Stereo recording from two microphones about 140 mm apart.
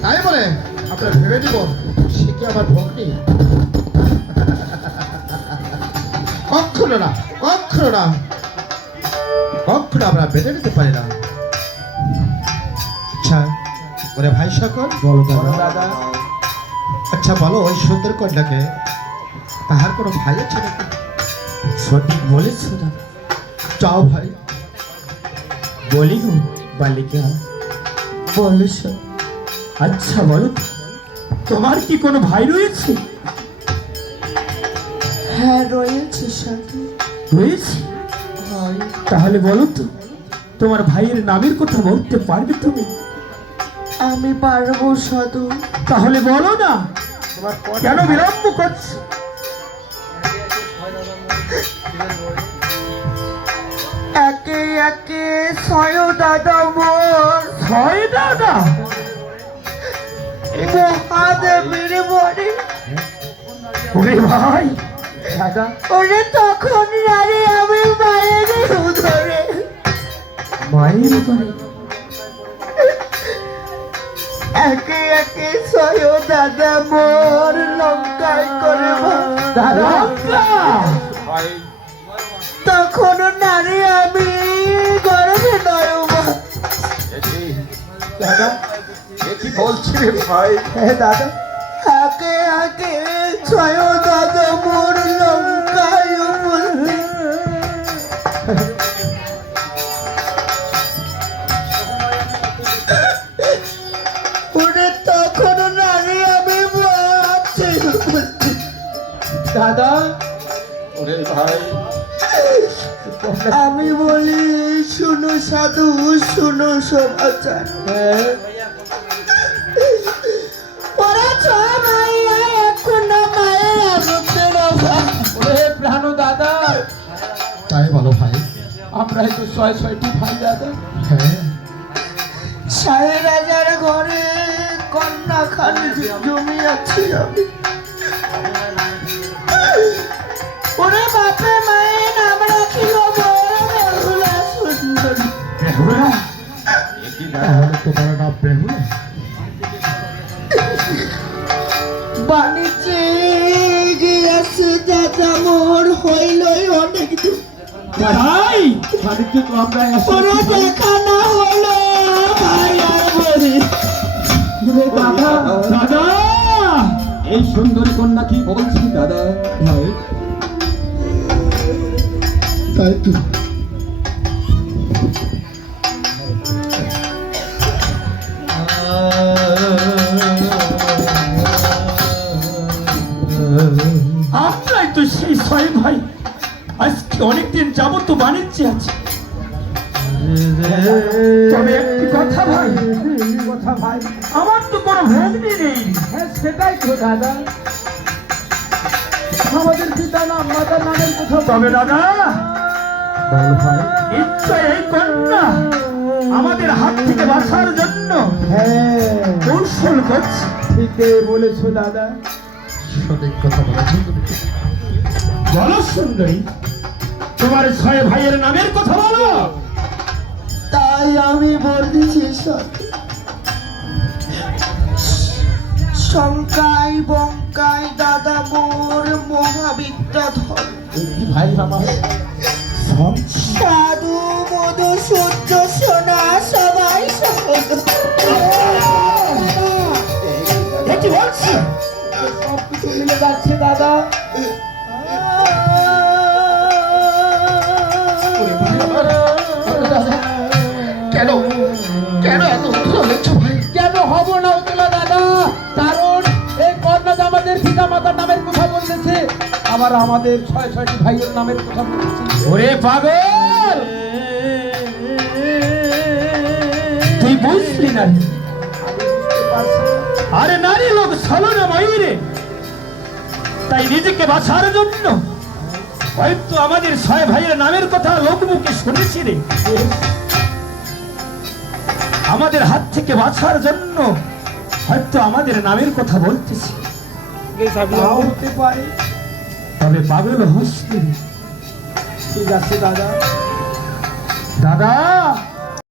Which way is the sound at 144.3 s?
35° right (ahead or behind).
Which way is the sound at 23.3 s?
45° right (ahead or behind).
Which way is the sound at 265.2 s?
40° right (ahead or behind).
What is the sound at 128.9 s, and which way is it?
Speech, 40° right (ahead or behind).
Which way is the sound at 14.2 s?
55° right (ahead or behind).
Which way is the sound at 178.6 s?
50° right (ahead or behind).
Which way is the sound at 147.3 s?
35° right (ahead or behind).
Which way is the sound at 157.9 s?
55° right (ahead or behind).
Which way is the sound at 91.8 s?
25° right (ahead or behind).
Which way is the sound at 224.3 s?
50° right (ahead or behind).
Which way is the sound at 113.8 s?
55° right (ahead or behind).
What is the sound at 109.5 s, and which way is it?
Music, 55° right (ahead or behind).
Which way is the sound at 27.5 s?
40° right (ahead or behind).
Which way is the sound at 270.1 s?
40° right (ahead or behind).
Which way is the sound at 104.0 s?
65° right (ahead or behind).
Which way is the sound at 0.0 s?
45° right (ahead or behind).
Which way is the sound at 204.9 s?
35° right (ahead or behind).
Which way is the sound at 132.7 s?
40° right (ahead or behind).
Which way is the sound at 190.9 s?
30° right (ahead or behind).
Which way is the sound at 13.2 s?
55° right (ahead or behind).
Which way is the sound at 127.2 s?
40° right (ahead or behind).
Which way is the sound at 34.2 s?
35° right (ahead or behind).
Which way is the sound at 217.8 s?
45° right (ahead or behind).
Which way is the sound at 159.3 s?
55° right (ahead or behind).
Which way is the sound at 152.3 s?
40° right (ahead or behind).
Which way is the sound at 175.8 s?
70° right (ahead or behind).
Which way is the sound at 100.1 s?
25° right (ahead or behind).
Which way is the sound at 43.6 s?
40° right (ahead or behind).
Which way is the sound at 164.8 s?
50° right (ahead or behind).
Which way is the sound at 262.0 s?
40° right (ahead or behind).